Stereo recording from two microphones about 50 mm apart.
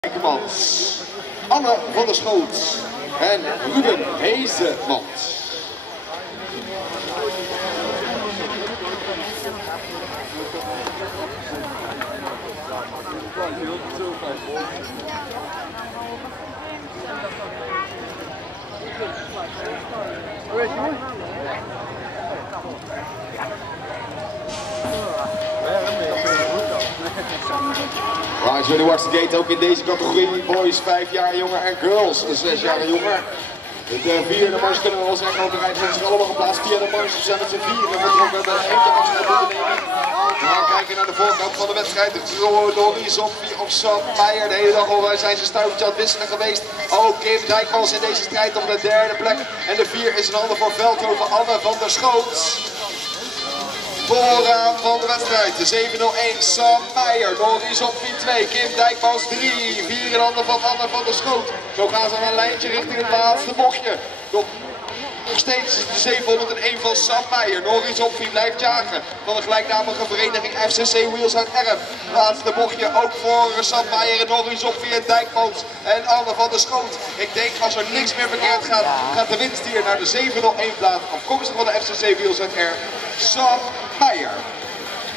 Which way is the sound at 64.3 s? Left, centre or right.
Left.